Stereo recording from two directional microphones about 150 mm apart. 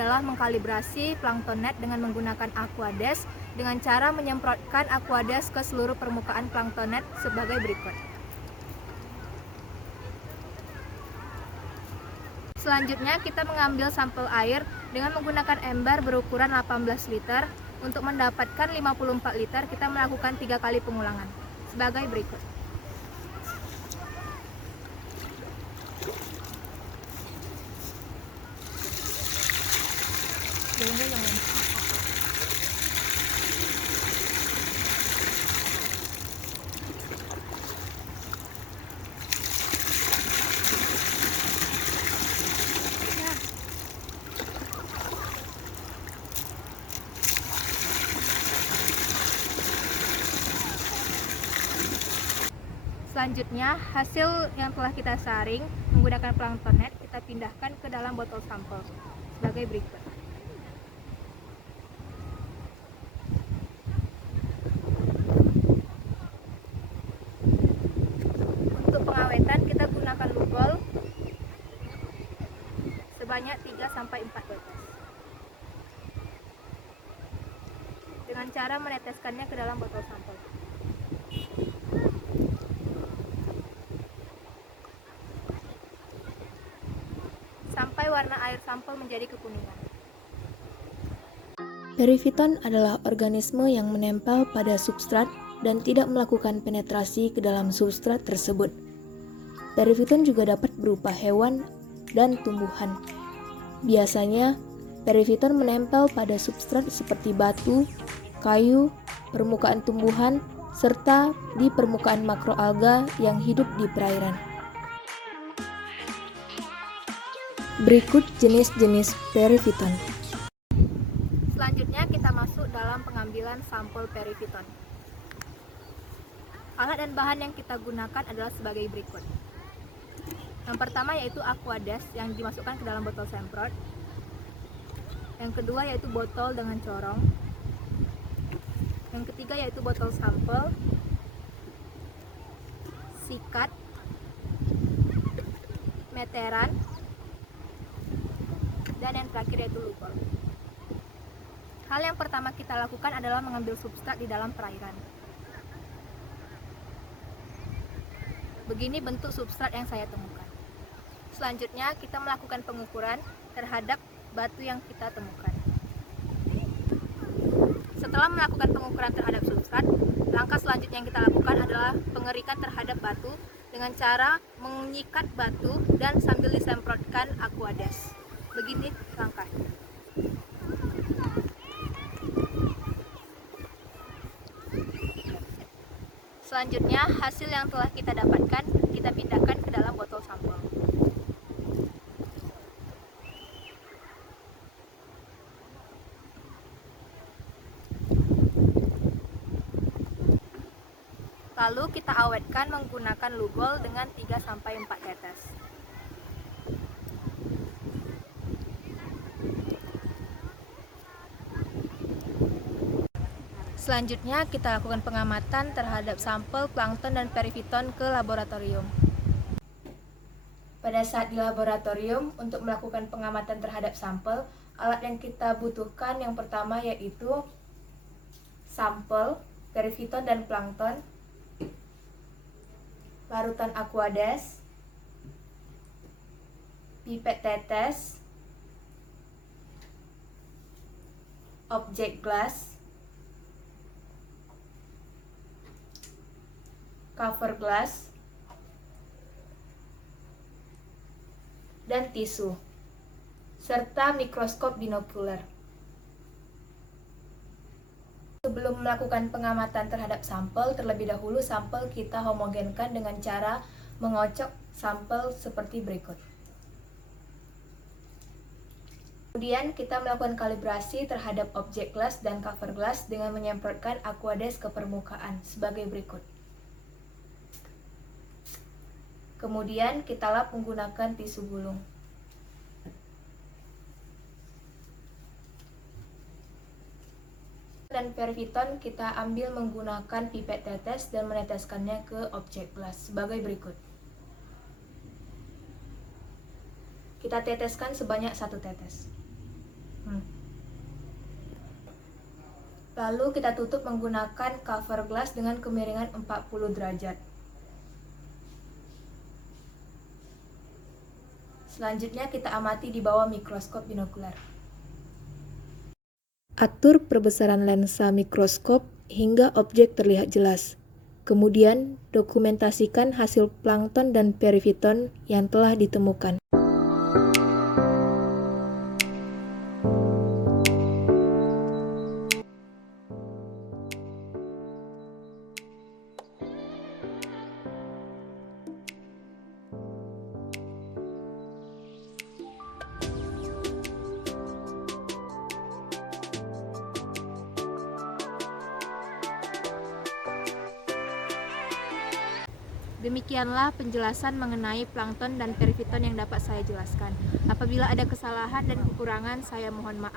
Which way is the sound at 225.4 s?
5° right (ahead or behind).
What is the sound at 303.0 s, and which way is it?
A woman's voice, centre (ahead or behind).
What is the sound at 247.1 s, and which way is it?
A woman's voice, 5° right (ahead or behind).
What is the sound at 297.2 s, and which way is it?
A woman's voice, 5° right (ahead or behind).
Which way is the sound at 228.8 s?
5° right (ahead or behind).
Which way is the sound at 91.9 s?
40° left (ahead or behind).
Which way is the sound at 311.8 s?
Centre (ahead or behind).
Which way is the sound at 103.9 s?
40° left (ahead or behind).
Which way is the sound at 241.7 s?
5° right (ahead or behind).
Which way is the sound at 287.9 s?
Centre (ahead or behind).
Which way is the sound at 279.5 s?
5° right (ahead or behind).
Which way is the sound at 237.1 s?
5° right (ahead or behind).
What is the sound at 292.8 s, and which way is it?
A woman's voice, centre (ahead or behind).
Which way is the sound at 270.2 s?
5° right (ahead or behind).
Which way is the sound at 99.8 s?
35° left (ahead or behind).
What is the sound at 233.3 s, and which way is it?
A woman's voice, 10° right (ahead or behind).